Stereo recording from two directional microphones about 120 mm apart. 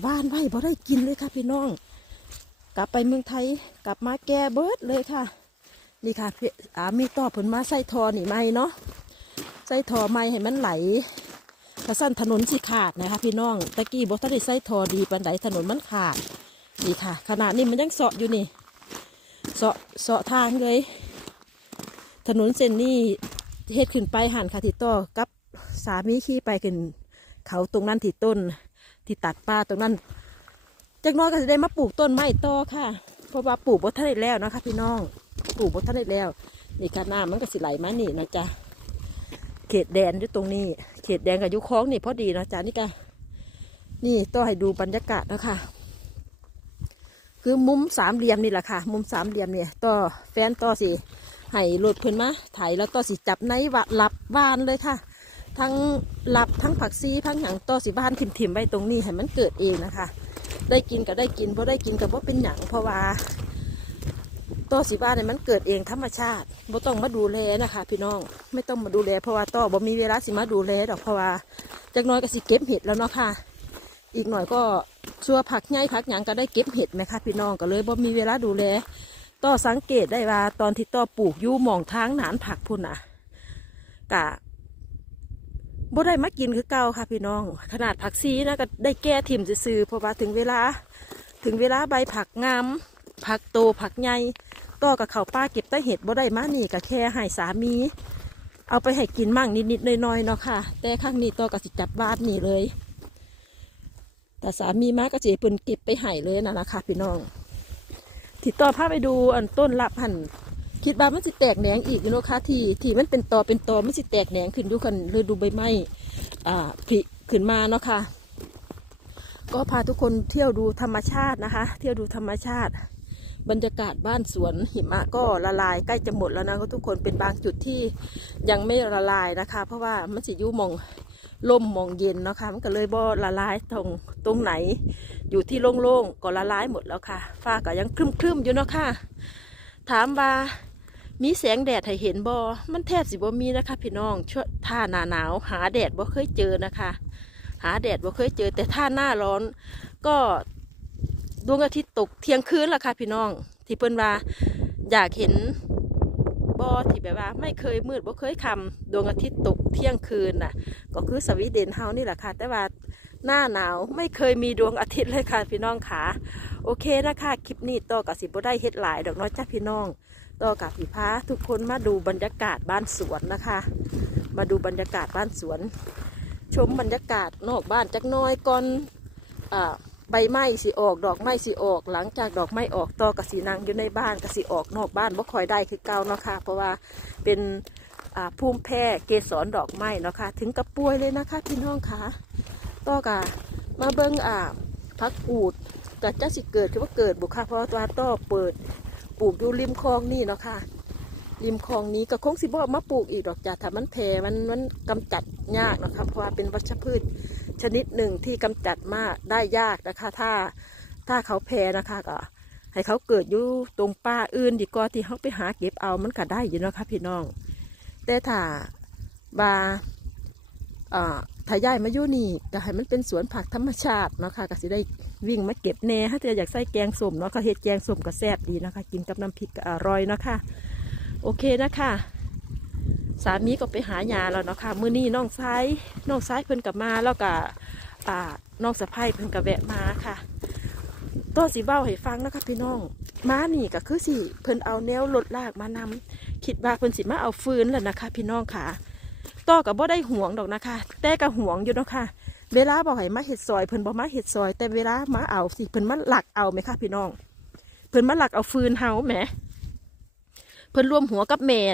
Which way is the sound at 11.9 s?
35° left (ahead or behind).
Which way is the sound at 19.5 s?
40° left (ahead or behind).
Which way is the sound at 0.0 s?
35° left (ahead or behind).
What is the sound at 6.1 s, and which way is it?
Speech, 25° left (ahead or behind).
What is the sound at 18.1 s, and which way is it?
Speech, 40° left (ahead or behind).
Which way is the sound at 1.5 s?
45° left (ahead or behind).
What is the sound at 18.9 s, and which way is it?
Walk, centre (ahead or behind).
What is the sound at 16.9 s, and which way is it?
Speech, 35° left (ahead or behind).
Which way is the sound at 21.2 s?
5° right (ahead or behind).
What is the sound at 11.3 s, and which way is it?
Walk, centre (ahead or behind).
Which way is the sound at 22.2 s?
55° left (ahead or behind).